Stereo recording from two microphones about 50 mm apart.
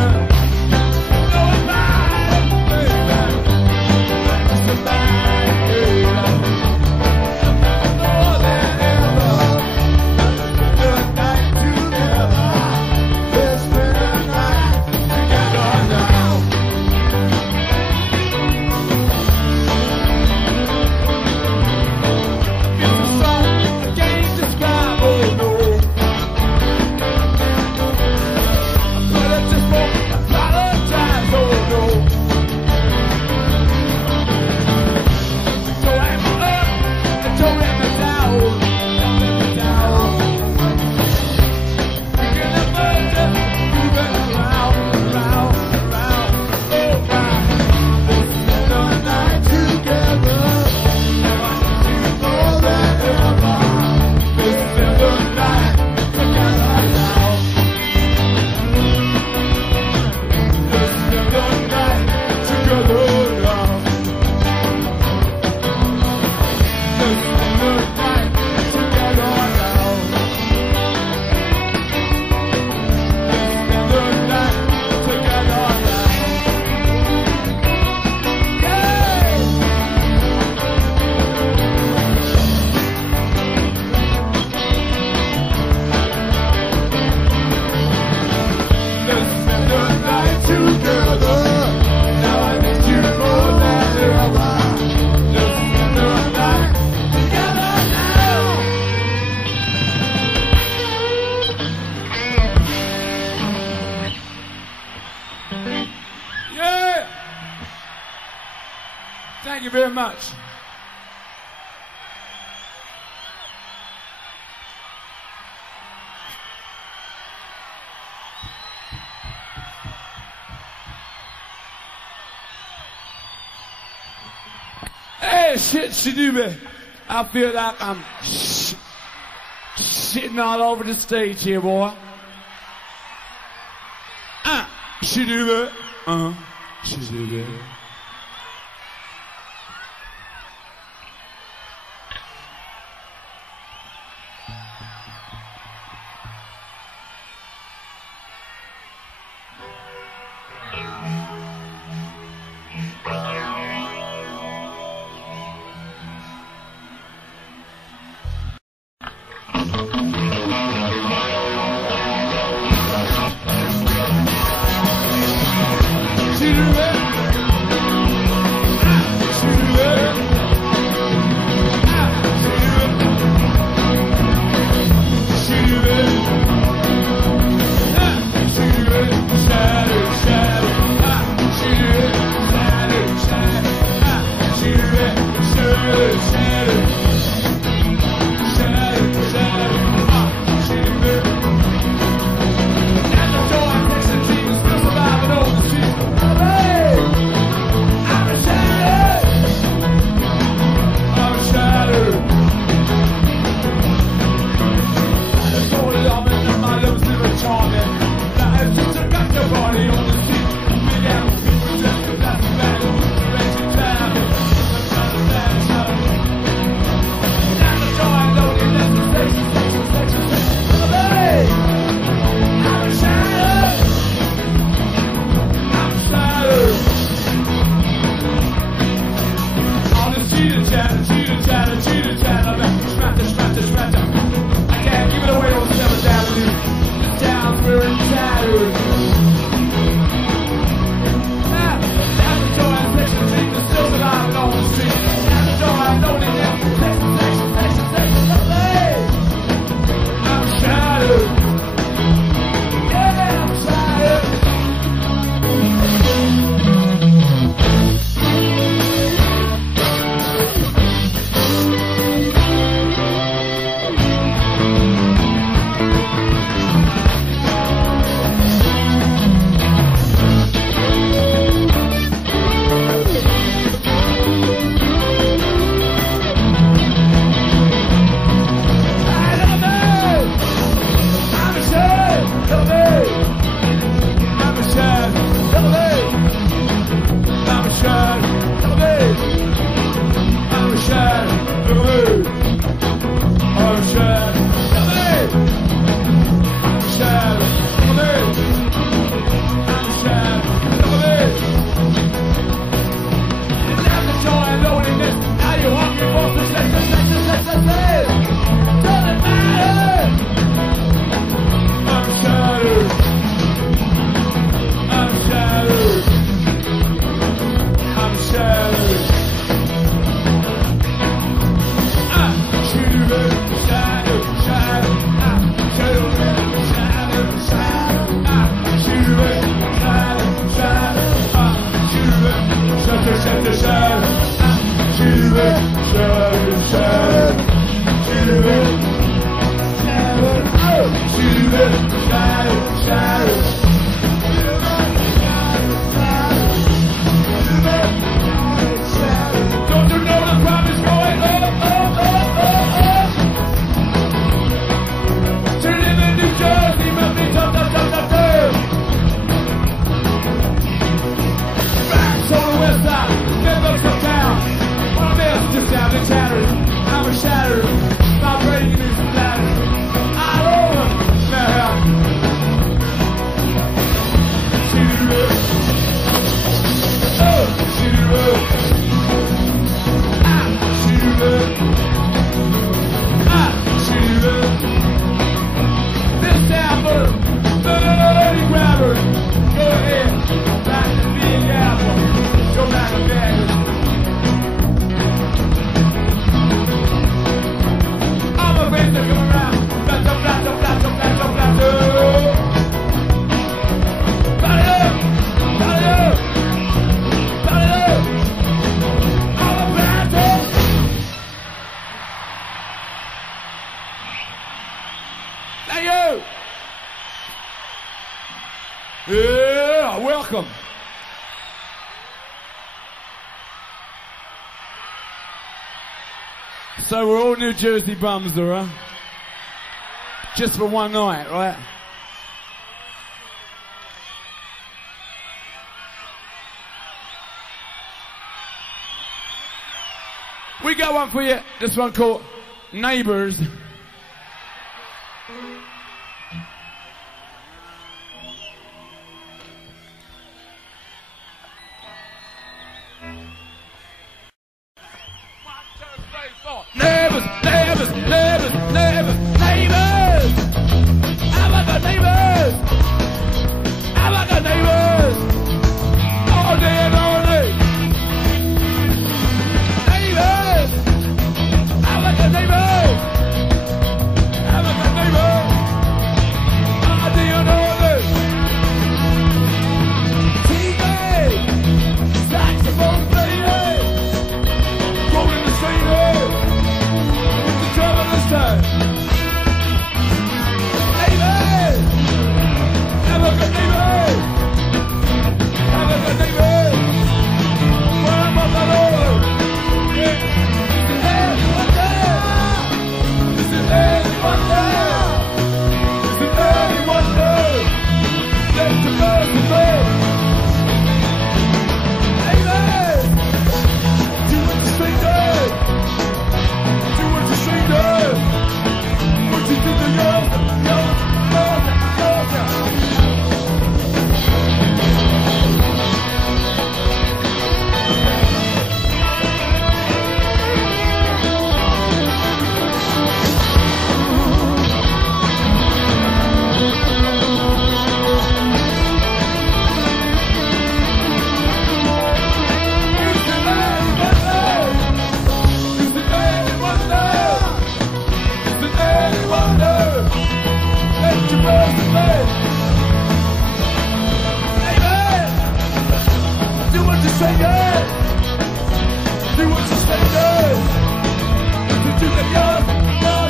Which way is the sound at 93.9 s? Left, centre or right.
Left.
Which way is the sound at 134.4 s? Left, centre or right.
Left.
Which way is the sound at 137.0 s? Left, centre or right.
Left.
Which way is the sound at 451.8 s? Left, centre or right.
Left.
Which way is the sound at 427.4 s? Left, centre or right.
Left.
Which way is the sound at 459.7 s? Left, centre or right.
Centre.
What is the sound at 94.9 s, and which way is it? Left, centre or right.
Music, left.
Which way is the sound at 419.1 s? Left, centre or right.
Left.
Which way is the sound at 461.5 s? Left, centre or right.
Left.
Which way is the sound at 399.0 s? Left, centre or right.
Left.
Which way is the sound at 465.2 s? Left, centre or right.
Centre.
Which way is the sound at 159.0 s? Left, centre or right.
Left.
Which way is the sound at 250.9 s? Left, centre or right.
Left.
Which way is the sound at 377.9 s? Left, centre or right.
Left.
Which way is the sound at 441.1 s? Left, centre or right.
Left.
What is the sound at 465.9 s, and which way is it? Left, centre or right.
Music, left.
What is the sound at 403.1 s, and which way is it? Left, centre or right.
Music, left.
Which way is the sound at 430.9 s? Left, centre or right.
Left.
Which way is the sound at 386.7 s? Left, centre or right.
Left.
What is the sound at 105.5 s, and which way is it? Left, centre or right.
Music, left.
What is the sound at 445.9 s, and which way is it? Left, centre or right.
Music, left.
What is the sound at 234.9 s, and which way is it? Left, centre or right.
Music, left.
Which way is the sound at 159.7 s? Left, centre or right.
Left.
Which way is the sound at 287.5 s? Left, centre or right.
Left.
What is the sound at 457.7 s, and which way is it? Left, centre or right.
Music, centre.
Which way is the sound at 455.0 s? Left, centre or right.
Left.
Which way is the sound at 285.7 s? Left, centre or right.
Centre.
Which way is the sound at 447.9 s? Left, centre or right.
Left.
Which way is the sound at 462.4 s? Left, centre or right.
Centre.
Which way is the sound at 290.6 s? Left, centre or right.
Left.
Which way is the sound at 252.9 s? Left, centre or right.
Left.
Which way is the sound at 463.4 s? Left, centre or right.
Left.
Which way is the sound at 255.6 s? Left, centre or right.
Left.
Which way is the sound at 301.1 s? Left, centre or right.
Left.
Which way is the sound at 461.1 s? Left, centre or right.
Centre.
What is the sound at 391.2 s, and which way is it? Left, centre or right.
Music, left.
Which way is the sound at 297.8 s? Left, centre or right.
Left.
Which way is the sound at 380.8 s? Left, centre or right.
Left.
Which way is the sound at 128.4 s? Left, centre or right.
Centre.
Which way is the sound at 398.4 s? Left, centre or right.
Left.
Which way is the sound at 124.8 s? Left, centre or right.
Left.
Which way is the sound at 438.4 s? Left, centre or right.
Left.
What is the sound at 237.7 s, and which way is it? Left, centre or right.
Music, left.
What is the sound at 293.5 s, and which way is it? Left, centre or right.
Music, left.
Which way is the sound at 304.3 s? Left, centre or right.
Left.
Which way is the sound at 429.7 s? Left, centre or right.
Left.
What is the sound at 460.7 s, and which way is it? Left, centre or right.
Music, centre.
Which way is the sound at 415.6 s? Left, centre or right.
Left.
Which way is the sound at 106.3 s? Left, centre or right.
Left.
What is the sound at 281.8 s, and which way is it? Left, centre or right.
Music, left.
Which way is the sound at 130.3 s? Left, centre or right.
Left.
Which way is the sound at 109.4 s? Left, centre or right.
Left.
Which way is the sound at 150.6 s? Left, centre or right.
Left.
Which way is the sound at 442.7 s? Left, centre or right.
Left.